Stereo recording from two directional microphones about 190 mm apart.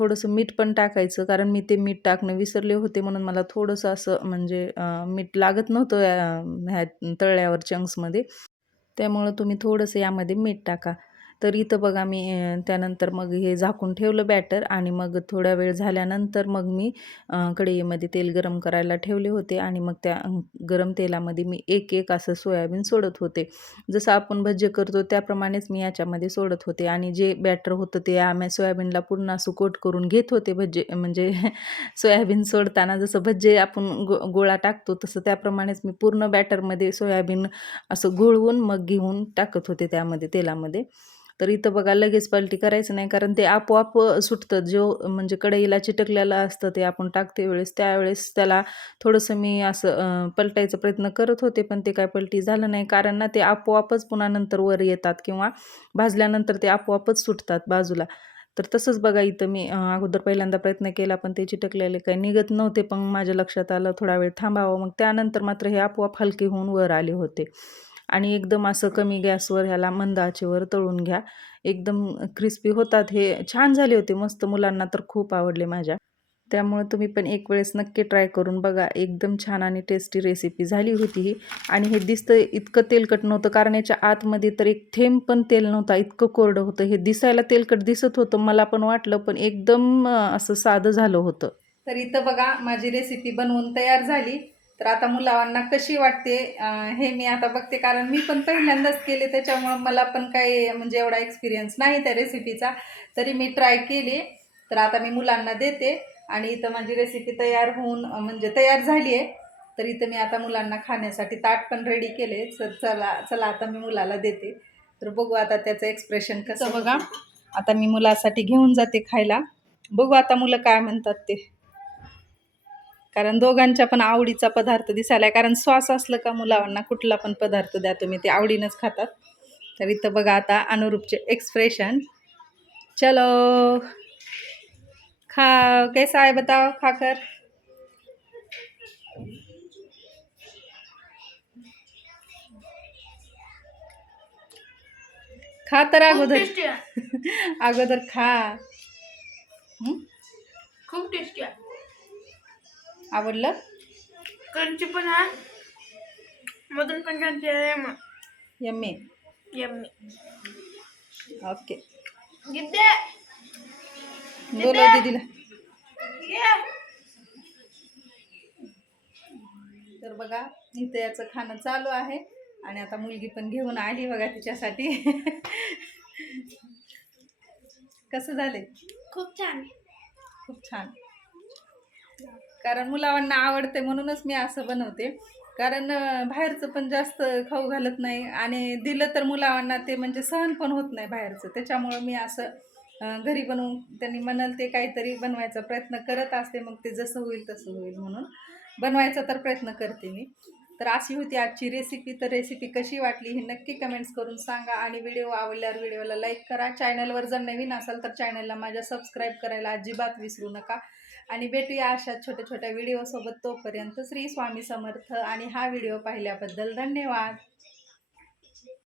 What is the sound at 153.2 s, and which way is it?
A woman's voice, 5° right (ahead or behind).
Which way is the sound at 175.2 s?
10° right (ahead or behind).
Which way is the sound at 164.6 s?
5° right (ahead or behind).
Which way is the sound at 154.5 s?
10° right (ahead or behind).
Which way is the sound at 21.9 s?
20° left (ahead or behind).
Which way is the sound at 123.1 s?
10° right (ahead or behind).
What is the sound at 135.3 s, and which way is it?
A woman's voice, 15° right (ahead or behind).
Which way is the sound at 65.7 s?
20° left (ahead or behind).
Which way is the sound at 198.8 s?
15° right (ahead or behind).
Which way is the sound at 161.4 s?
Centre (ahead or behind).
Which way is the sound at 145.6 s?
5° right (ahead or behind).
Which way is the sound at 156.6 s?
5° right (ahead or behind).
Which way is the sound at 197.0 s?
15° right (ahead or behind).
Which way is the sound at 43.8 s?
20° left (ahead or behind).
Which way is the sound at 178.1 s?
Centre (ahead or behind).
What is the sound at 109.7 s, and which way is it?
A woman's voice, 15° right (ahead or behind).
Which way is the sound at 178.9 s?
25° right (ahead or behind).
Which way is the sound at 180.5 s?
Centre (ahead or behind).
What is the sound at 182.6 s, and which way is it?
A woman's voice, 5° right (ahead or behind).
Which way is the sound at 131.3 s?
5° right (ahead or behind).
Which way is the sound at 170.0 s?
5° right (ahead or behind).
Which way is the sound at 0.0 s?
20° left (ahead or behind).